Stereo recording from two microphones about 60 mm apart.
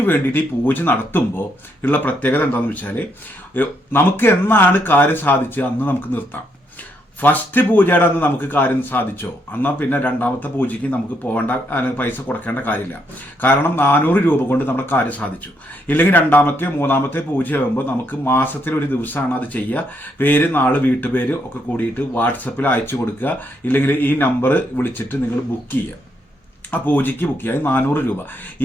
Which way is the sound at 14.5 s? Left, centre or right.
Left.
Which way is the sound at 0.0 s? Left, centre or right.
Left.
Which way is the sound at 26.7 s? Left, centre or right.
Left.